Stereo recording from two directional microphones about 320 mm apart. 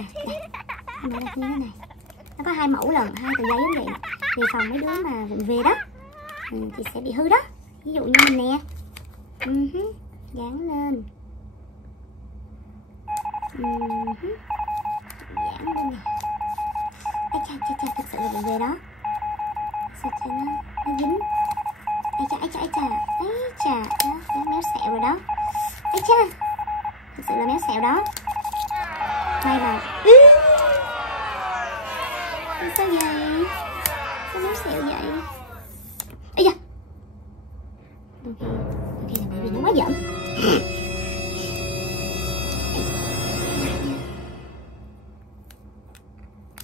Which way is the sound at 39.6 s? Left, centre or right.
Left.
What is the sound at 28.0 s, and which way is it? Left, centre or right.
Music, centre.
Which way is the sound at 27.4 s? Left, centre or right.
Left.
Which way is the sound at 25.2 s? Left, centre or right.
Centre.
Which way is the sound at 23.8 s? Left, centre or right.
Centre.